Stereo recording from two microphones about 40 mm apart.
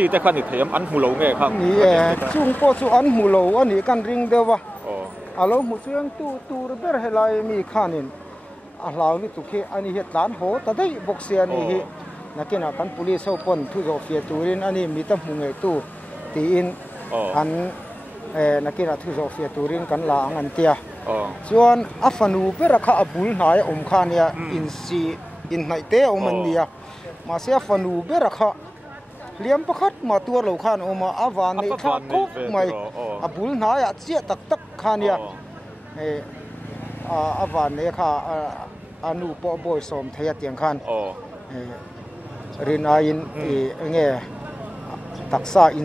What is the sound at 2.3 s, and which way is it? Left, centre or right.
Speech, left.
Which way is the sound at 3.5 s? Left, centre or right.
Left.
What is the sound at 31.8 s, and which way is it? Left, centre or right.
Speech, centre.